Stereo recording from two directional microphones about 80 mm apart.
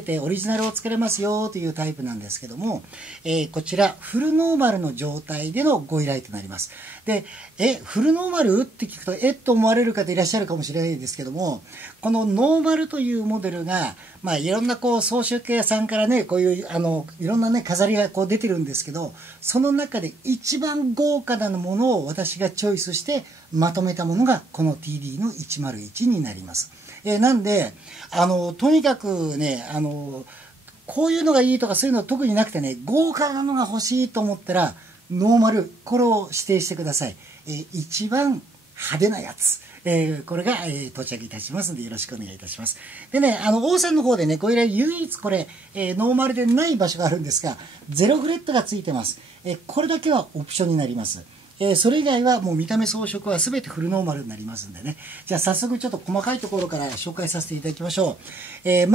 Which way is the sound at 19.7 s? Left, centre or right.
Right.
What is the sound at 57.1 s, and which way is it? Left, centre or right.
Speech, left.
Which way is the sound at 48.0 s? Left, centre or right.
Right.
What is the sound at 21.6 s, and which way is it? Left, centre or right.
Speech, right.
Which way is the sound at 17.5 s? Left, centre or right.
Right.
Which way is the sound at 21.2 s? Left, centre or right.
Right.